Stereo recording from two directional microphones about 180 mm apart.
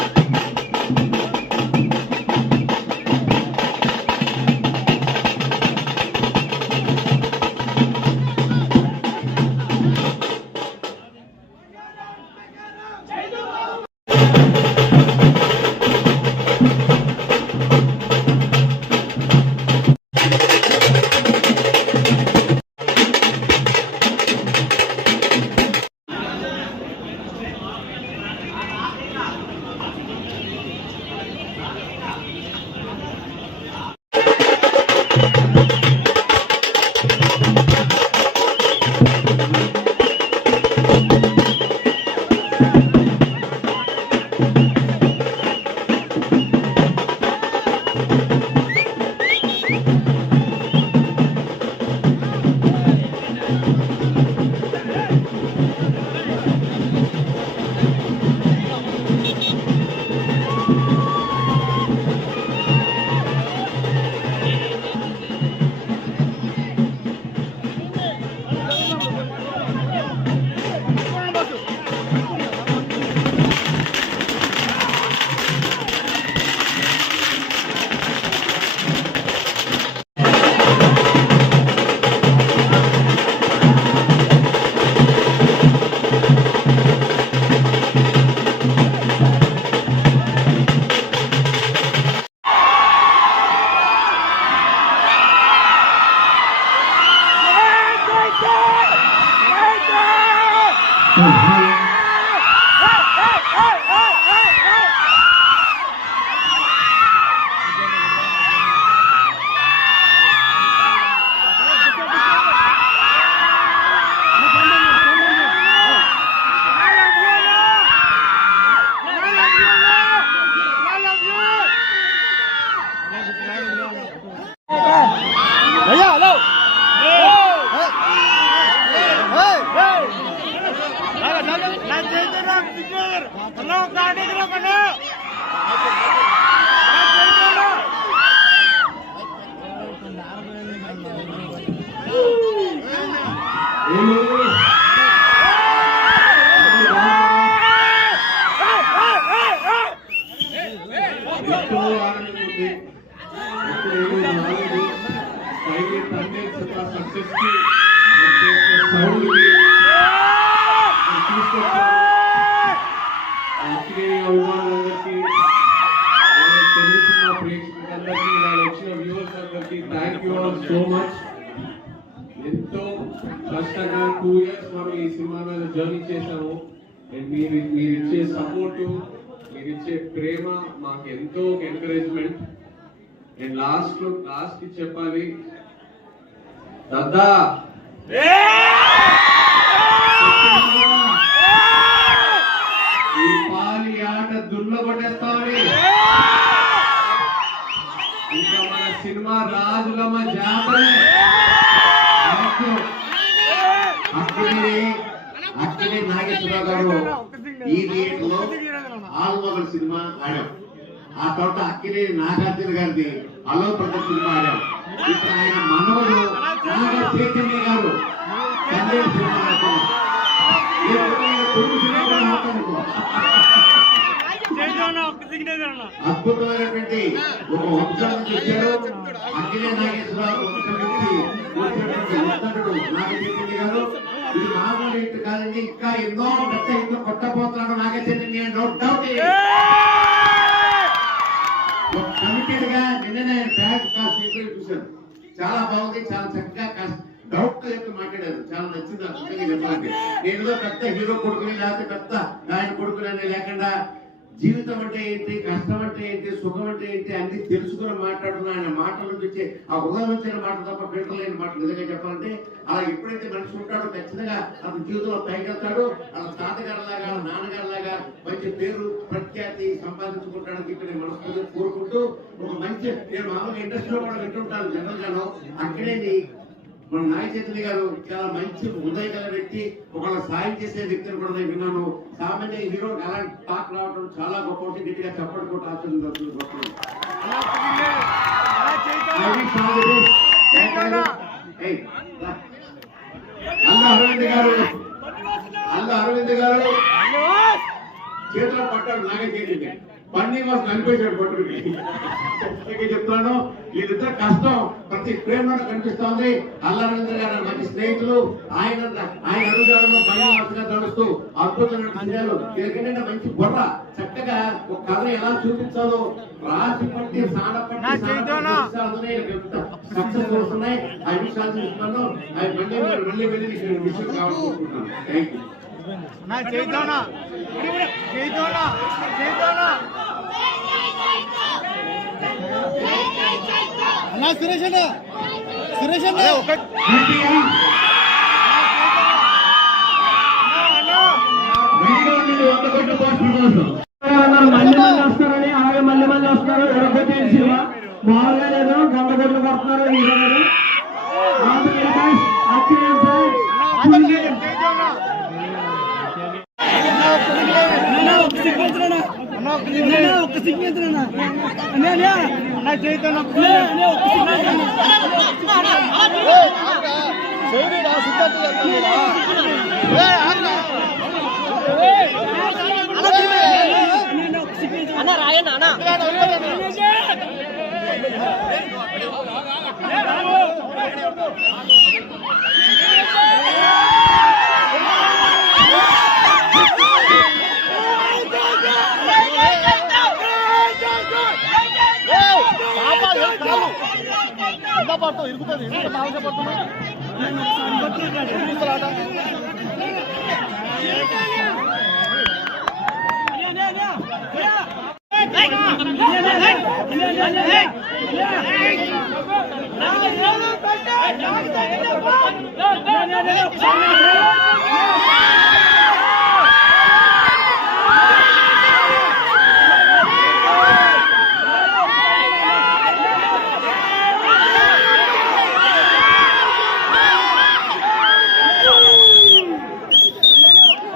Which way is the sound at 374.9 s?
25° right (ahead or behind).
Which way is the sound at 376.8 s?
50° right (ahead or behind).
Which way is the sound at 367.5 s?
30° right (ahead or behind).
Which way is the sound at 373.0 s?
20° right (ahead or behind).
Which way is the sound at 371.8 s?
40° right (ahead or behind).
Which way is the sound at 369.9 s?
20° right (ahead or behind).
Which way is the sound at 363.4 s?
25° right (ahead or behind).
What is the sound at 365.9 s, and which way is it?
Chatter, 30° right (ahead or behind).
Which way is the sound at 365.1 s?
25° right (ahead or behind).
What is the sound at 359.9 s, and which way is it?
A man's voice, 30° right (ahead or behind).